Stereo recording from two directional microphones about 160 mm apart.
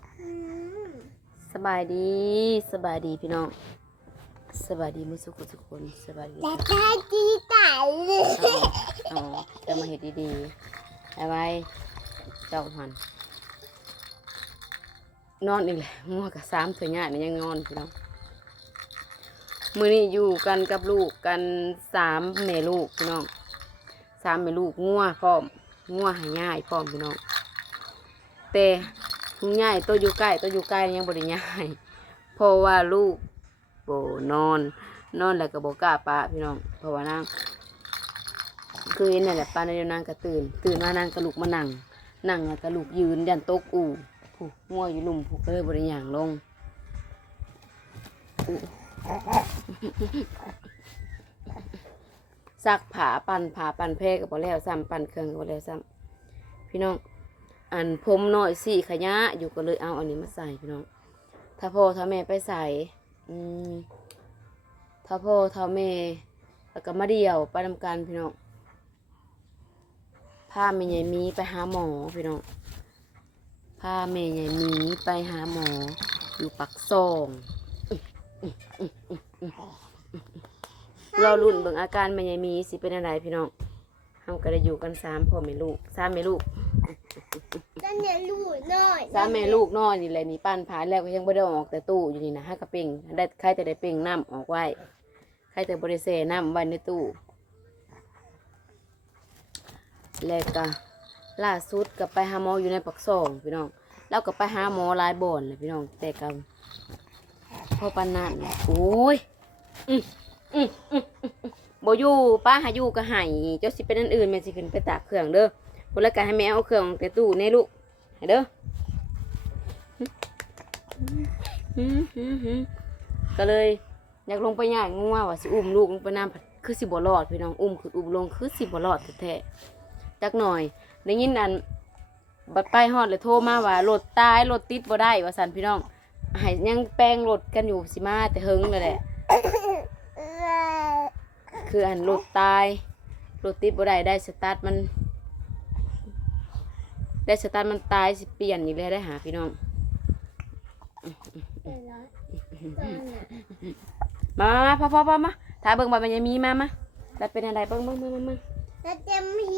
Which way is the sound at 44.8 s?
15° left (ahead or behind).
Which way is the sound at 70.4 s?
Centre (ahead or behind).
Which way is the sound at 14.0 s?
30° right (ahead or behind).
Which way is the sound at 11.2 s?
5° right (ahead or behind).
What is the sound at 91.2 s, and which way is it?
A woman's voice, 5° left (ahead or behind).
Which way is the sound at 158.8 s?
65° right (ahead or behind).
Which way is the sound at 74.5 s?
25° right (ahead or behind).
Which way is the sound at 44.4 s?
35° left (ahead or behind).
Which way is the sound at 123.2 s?
10° right (ahead or behind).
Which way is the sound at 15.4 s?
Centre (ahead or behind).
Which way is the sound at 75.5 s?
20° right (ahead or behind).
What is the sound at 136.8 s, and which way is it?
A woman's voice, 5° left (ahead or behind).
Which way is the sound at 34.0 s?
15° left (ahead or behind).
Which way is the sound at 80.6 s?
Centre (ahead or behind).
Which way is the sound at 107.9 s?
10° left (ahead or behind).